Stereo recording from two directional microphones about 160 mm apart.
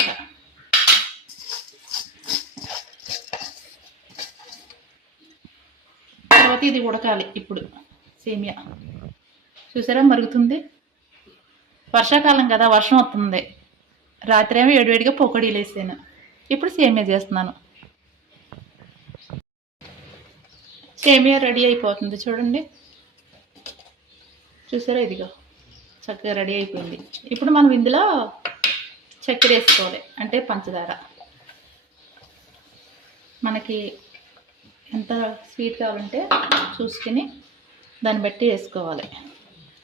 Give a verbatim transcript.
తర్వాత ఇది ఉడకాలి. ఇప్పుడు సేమియా చూసారా మరుగుతుంది. వర్షాకాలం కదా, వర్షం వస్తుంది. రాత్రి ఏమో వేడివేడిగా పొకడీలు వేసాను. ఇప్పుడు సేమియా చేస్తున్నాను. సేమియా రెడీ అయిపోతుంది చూడండి. చూసారా ఇదిగో చక్కగా రెడీ అయిపోయింది. ఇప్పుడు మనం ఇందులో చక్కెర వేసుకోవాలి, అంటే పంచదార. మనకి ఎంత స్వీట్ కావాలంటే చూసుకుని దాన్ని బట్టి వేసుకోవాలి.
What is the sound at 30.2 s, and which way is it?
A woman's voice, 45° right (ahead or behind).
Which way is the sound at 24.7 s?
40° right (ahead or behind).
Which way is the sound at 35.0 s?
50° right (ahead or behind).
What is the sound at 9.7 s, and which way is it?
Speech, 60° right (ahead or behind).